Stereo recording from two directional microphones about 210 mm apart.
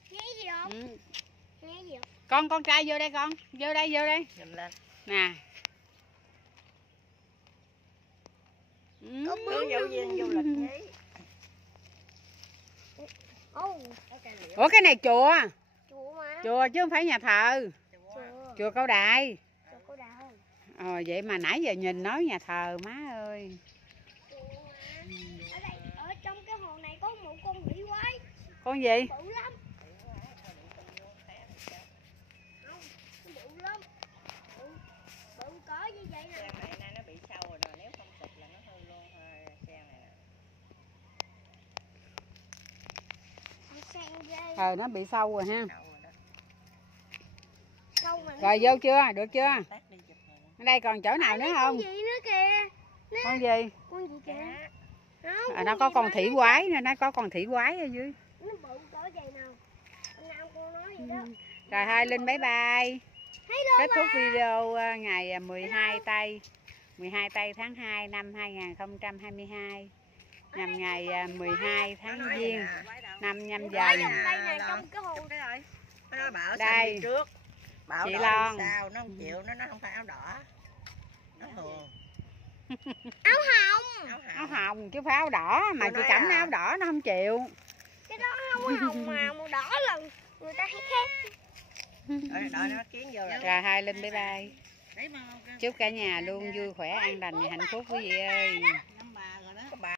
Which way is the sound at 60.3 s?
35° left (ahead or behind).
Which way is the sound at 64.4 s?
5° right (ahead or behind).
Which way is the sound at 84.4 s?
5° right (ahead or behind).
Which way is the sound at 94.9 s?
60° right (ahead or behind).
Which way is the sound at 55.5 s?
5° right (ahead or behind).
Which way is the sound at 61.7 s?
Centre (ahead or behind).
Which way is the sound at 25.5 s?
35° left (ahead or behind).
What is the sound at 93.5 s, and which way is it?
Speech, 5° left (ahead or behind).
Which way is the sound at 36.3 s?
40° left (ahead or behind).